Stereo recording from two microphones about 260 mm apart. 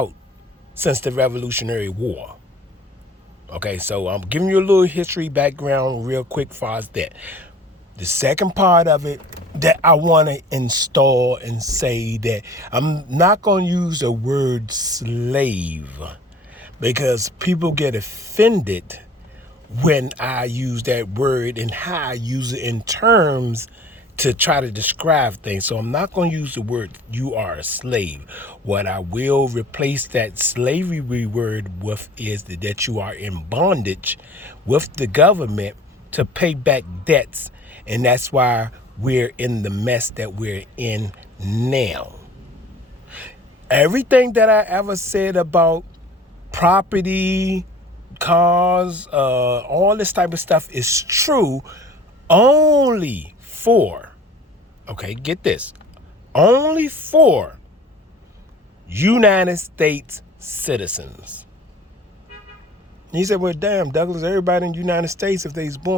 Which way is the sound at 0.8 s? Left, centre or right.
Centre.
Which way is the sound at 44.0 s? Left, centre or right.
Centre.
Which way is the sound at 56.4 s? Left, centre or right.
Centre.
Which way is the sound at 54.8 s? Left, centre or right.
Centre.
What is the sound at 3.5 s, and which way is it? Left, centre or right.
Speech, centre.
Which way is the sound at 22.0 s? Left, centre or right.
Centre.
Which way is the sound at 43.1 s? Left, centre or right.
Centre.